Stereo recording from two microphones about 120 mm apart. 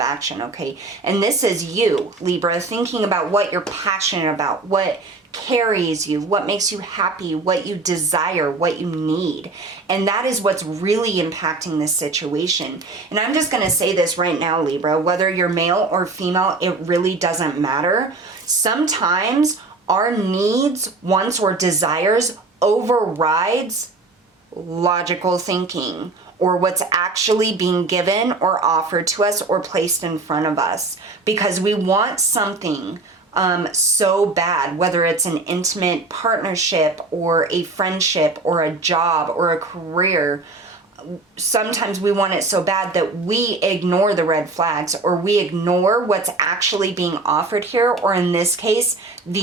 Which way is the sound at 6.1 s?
30° right (ahead or behind).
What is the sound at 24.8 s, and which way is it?
Speech, 30° right (ahead or behind).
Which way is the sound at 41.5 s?
30° right (ahead or behind).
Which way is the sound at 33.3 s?
30° right (ahead or behind).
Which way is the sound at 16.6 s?
30° right (ahead or behind).